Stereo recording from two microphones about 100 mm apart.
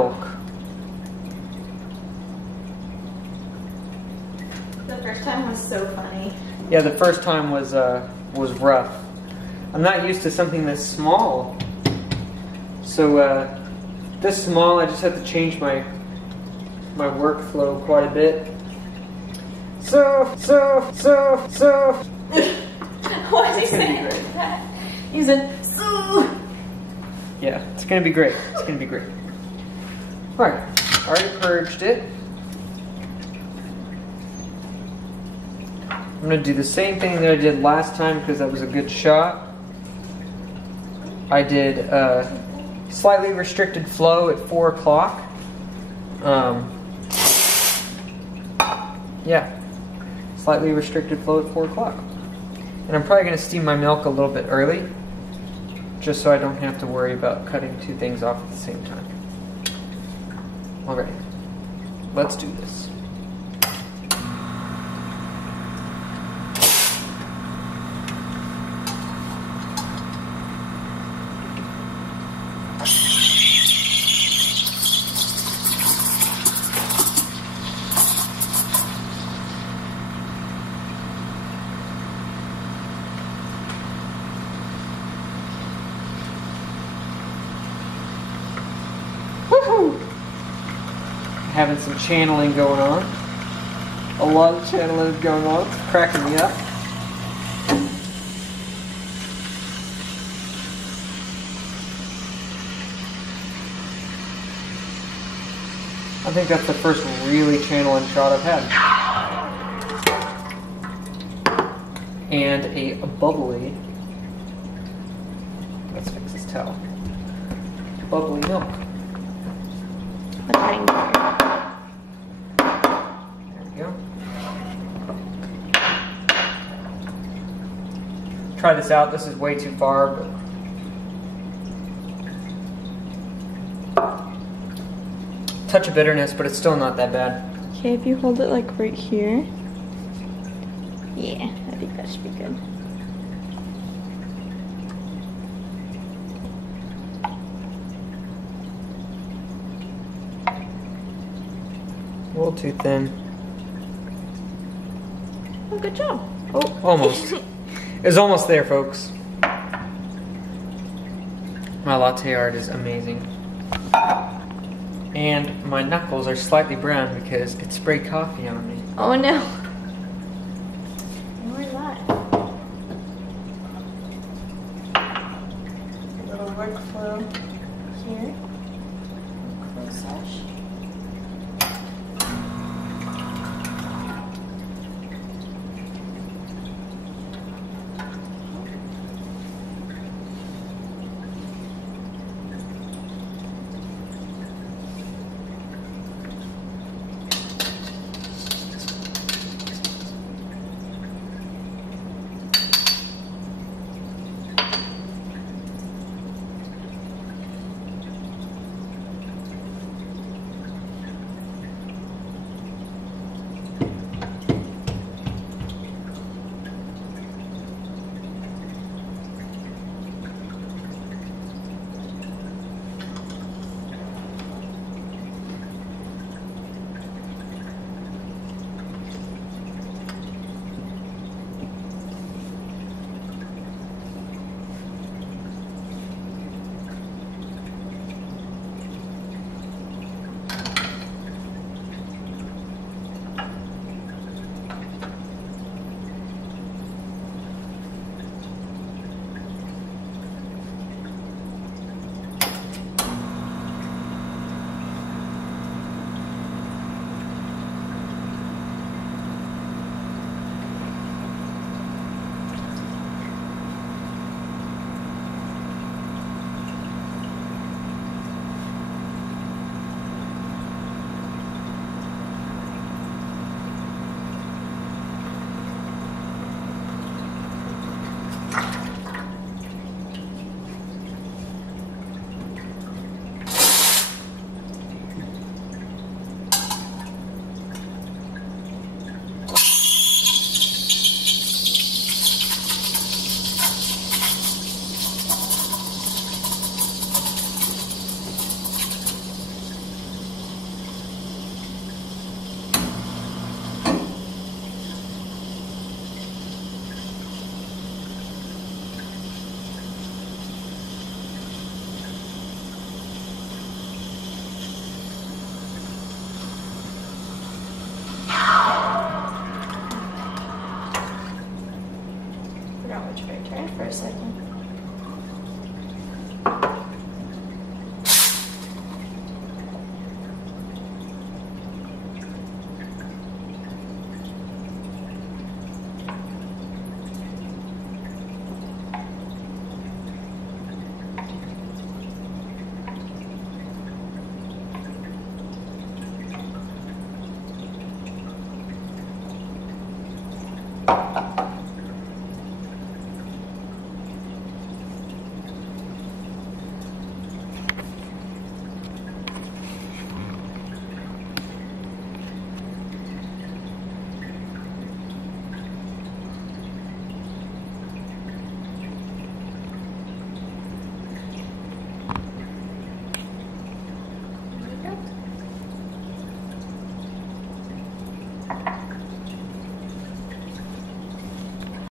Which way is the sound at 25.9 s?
20° left (ahead or behind).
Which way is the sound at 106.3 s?
10° left (ahead or behind).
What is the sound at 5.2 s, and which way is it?
A woman's voice, 20° right (ahead or behind).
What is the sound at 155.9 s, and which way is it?
Speech, 15° left (ahead or behind).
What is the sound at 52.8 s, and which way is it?
Speech, 20° left (ahead or behind).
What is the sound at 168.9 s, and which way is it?
A woman's voice, 15° right (ahead or behind).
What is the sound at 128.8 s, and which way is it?
Speech, 15° left (ahead or behind).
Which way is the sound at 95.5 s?
10° left (ahead or behind).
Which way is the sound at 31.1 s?
20° left (ahead or behind).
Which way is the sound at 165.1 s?
20° left (ahead or behind).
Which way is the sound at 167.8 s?
20° left (ahead or behind).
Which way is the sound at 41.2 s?
20° left (ahead or behind).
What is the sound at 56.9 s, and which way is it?
Speech, 20° left (ahead or behind).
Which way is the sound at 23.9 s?
20° left (ahead or behind).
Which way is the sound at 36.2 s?
20° left (ahead or behind).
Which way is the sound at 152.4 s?
10° left (ahead or behind).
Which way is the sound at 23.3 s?
20° left (ahead or behind).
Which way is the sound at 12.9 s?
20° left (ahead or behind).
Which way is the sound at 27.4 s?
20° left (ahead or behind).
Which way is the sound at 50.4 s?
15° left (ahead or behind).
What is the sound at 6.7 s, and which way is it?
Speech, 20° left (ahead or behind).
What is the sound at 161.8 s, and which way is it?
Speech, 15° left (ahead or behind).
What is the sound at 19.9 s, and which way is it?
Music, 15° left (ahead or behind).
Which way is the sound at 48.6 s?
15° right (ahead or behind).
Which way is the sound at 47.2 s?
10° left (ahead or behind).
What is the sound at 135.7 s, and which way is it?
Speech, 10° left (ahead or behind).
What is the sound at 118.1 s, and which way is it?
Speech, 20° left (ahead or behind).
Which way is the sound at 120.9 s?
5° right (ahead or behind).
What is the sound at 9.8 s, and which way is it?
Music, 15° left (ahead or behind).